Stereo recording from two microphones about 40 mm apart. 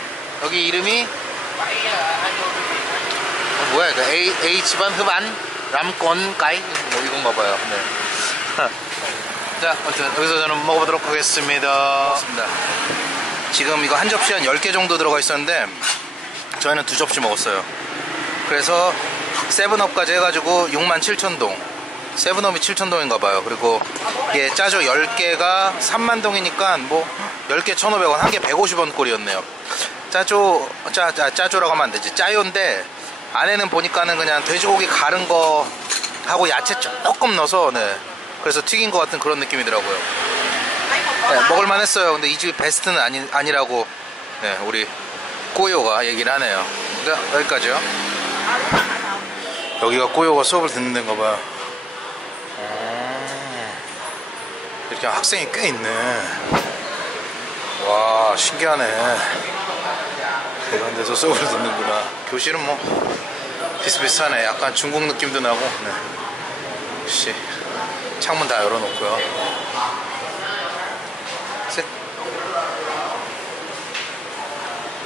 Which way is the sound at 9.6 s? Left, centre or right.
Centre.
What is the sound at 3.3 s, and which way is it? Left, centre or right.
Speech, centre.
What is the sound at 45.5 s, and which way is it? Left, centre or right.
Speech, right.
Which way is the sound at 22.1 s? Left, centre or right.
Right.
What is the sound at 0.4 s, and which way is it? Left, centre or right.
Speech, centre.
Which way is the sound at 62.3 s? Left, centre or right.
Centre.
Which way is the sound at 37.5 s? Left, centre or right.
Centre.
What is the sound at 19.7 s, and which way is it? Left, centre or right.
Speech, centre.